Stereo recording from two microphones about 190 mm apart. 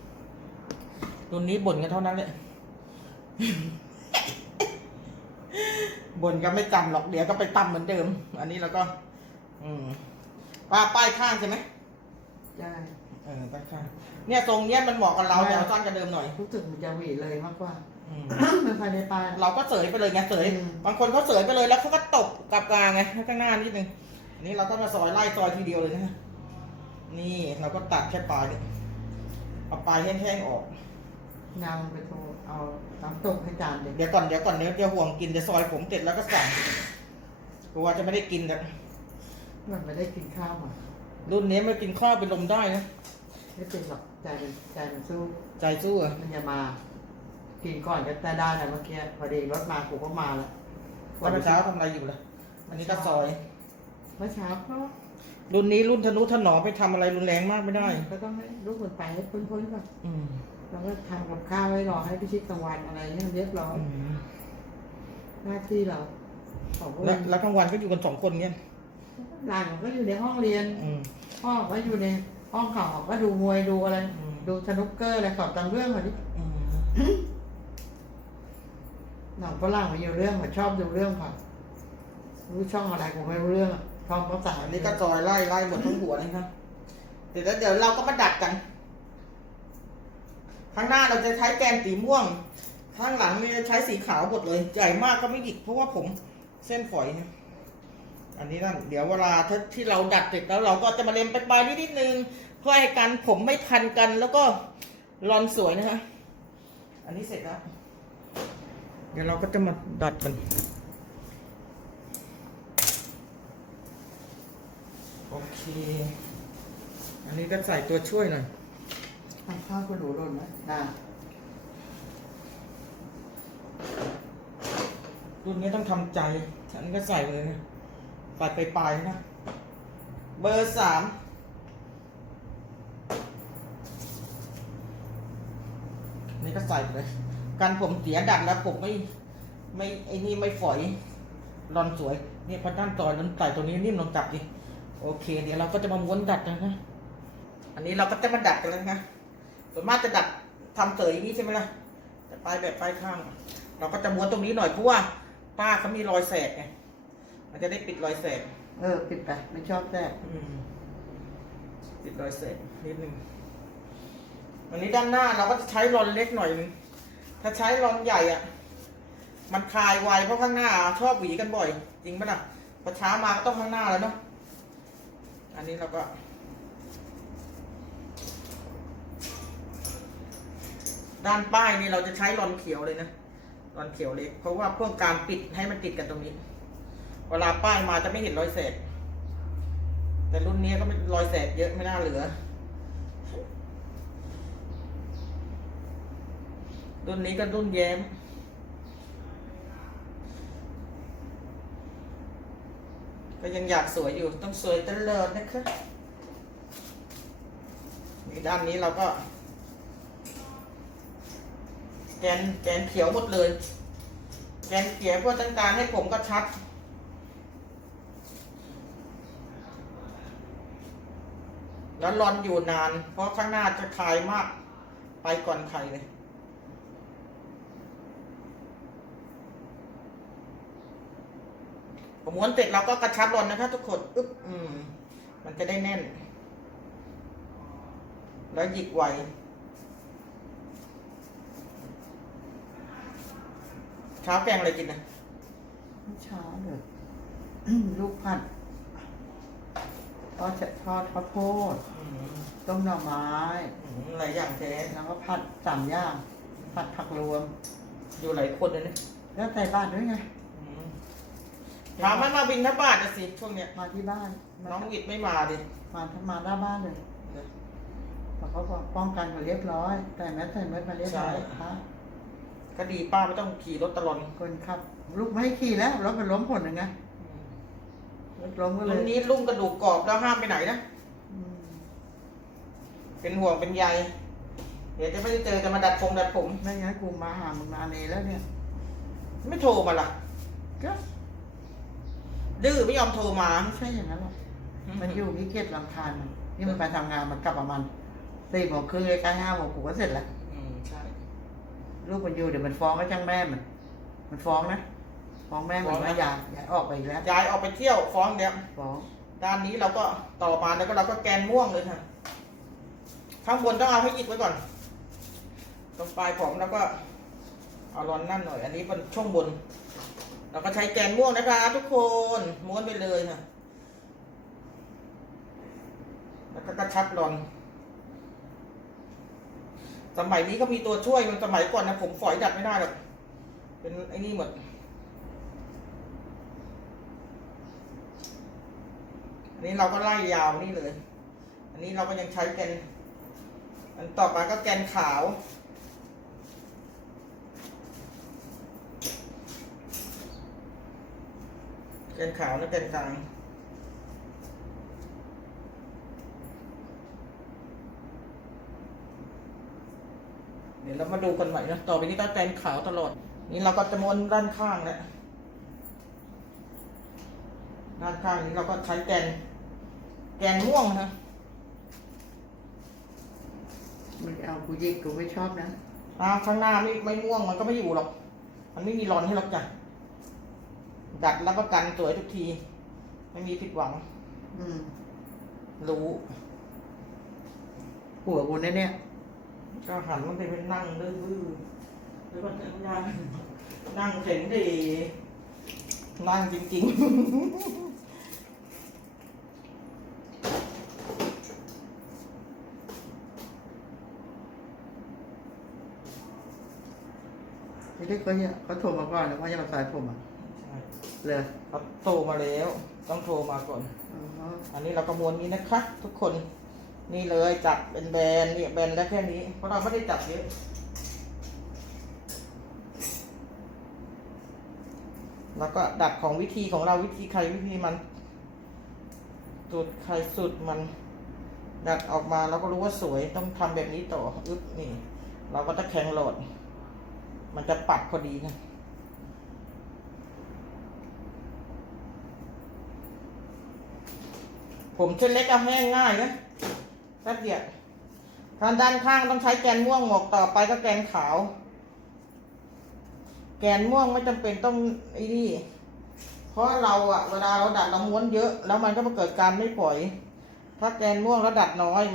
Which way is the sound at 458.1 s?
25° right (ahead or behind).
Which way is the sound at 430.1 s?
25° right (ahead or behind).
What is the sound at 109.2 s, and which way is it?
A woman's voice, 45° right (ahead or behind).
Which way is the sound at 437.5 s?
25° right (ahead or behind).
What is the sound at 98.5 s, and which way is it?
A woman's voice, 45° right (ahead or behind).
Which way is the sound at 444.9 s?
25° right (ahead or behind).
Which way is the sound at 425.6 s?
25° right (ahead or behind).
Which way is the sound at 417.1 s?
25° right (ahead or behind).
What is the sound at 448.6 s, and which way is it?
Speech, 25° right (ahead or behind).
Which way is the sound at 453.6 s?
20° right (ahead or behind).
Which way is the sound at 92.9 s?
25° right (ahead or behind).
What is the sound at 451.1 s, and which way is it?
Speech, 25° right (ahead or behind).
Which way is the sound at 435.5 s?
25° right (ahead or behind).